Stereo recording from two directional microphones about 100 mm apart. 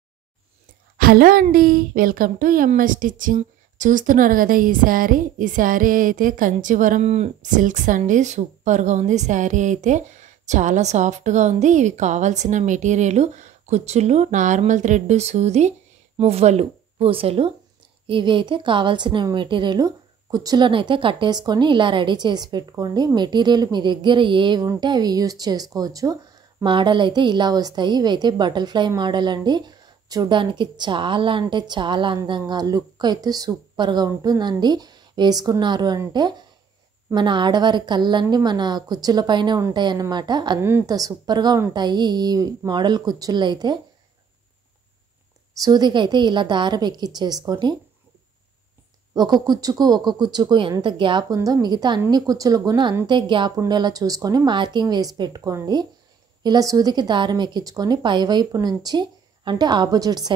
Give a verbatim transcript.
Hello అండి, welcome to MS stitching. చూస్తున్నారు కదా ఈ శారీ ఈ శారీ అయితే కంచివరం సిల్క్స్ అండి. సూపర్గా ఉంది శారీ అయితే, చాలా సాఫ్ట్గా ఉంది. ఇవి కావాల్సిన మెటీరియల్ కుచ్చులు, నార్మల్ థ్రెడ్, సూది, మువ్వలు, పూసలు. ఇవి అయితే కావాల్సిన మెటీరియల్. కుచ్చులను అయితే కట్టేసుకొని ఇలా రెడీ చేసి పెట్టుకోండి. మెటీరియల్ మీ దగ్గర ఏవి ఉంటే అవి యూజ్ చేసుకోవచ్చు. మోడల్ అయితే ఇలా వస్తాయి. ఇవి అయితే బటర్ఫ్లై మోడల్ అండి. చూడడానికి చాలా అంటే చాలా అందంగా, లుక్ అయితే సూపర్గా ఉంటుందండి. వేసుకున్నారు అంటే మన ఆడవారి కళ్ళన్నీ మన కుచ్చుల పైన ఉంటాయి అన్నమాట. అంత సూపర్గా ఉంటాయి ఈ మోడల్ కుచ్చులు అయితే. సూదికి అయితే ఇలా దారం ఎక్కించేసుకొని ఒక కుచ్చుకు ఒక కుచ్చుకు ఎంత గ్యాప్ ఉందో మిగతా అన్ని కుచ్చులకు కూడా అంతే గ్యాప్ ఉండేలా చూసుకొని మార్కింగ్ వేసి పెట్టుకోండి. ఇలా సూదికి దారం ఎక్కించుకొని పైవైపు నుంచి అంటే ఆపోజిట్ సైడ్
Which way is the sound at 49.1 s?
45° right (ahead or behind).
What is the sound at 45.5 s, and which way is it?
A woman's voice, 40° right (ahead or behind).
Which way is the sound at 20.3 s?
40° right (ahead or behind).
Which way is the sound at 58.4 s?
35° right (ahead or behind).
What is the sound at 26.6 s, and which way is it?
A woman's voice, 55° right (ahead or behind).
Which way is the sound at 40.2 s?
45° right (ahead or behind).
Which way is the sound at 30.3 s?
50° right (ahead or behind).